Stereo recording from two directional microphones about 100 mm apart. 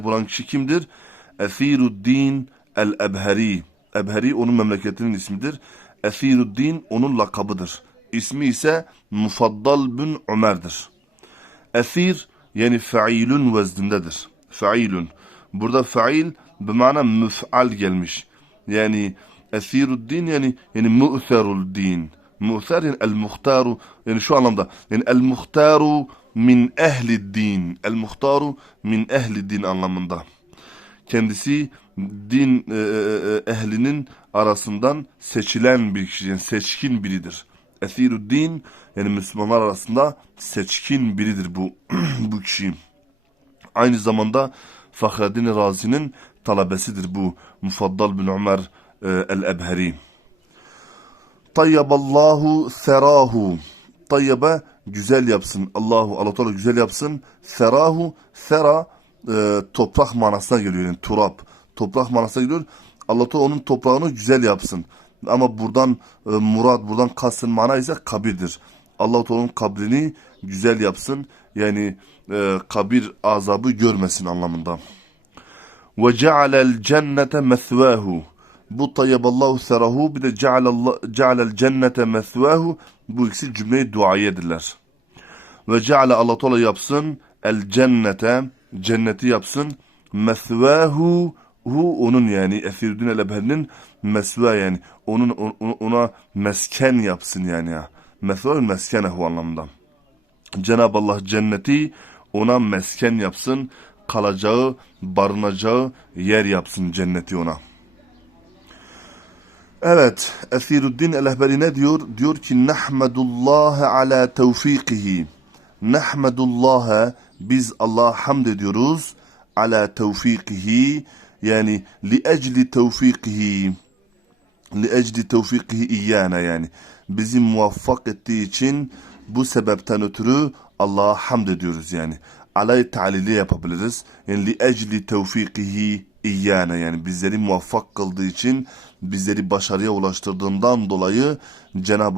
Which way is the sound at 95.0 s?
20° right (ahead or behind).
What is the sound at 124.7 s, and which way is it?
Speech, 35° right (ahead or behind).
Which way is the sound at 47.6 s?
15° right (ahead or behind).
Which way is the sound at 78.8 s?
40° right (ahead or behind).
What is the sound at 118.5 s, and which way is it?
Speech, 35° right (ahead or behind).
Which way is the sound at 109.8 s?
30° right (ahead or behind).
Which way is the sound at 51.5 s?
30° right (ahead or behind).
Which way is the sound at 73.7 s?
50° right (ahead or behind).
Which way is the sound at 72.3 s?
5° right (ahead or behind).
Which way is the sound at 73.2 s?
10° right (ahead or behind).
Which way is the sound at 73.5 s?
35° right (ahead or behind).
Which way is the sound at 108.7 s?
25° right (ahead or behind).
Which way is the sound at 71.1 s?
25° right (ahead or behind).